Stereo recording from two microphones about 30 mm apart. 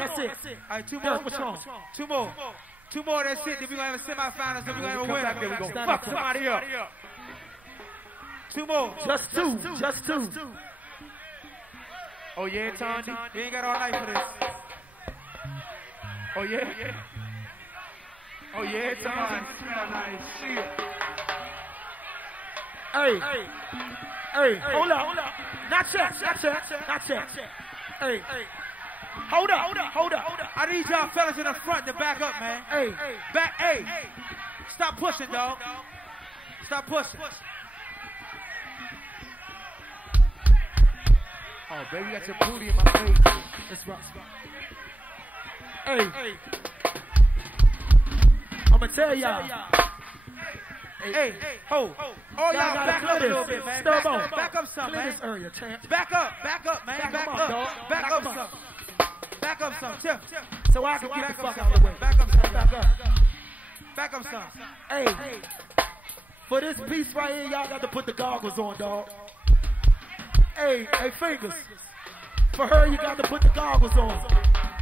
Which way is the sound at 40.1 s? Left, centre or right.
Right.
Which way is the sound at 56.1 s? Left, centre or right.
Right.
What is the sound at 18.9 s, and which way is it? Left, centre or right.
A man's voice, right.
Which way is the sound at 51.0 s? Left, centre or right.
Right.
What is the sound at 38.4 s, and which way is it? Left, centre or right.
Music, right.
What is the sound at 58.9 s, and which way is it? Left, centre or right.
A man's voice, right.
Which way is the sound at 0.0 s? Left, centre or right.
Right.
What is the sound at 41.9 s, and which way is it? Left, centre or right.
Speech, right.